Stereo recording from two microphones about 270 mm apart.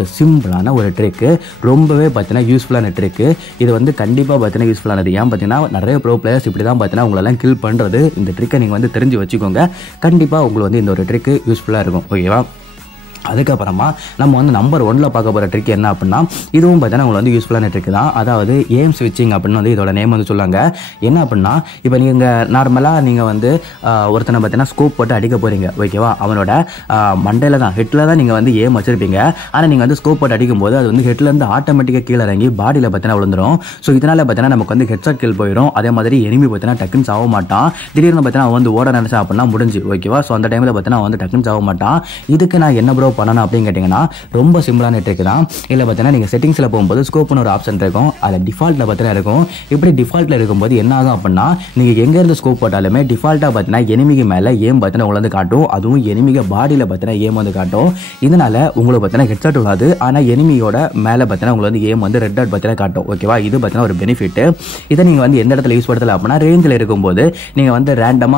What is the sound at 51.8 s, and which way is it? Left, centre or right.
Speech, centre.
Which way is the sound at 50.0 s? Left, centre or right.
Centre.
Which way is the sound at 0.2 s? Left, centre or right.
Centre.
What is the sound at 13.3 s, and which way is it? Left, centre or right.
Speech, left.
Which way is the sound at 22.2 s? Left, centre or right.
Centre.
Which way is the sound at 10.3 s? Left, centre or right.
Centre.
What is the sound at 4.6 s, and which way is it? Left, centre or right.
Speech, centre.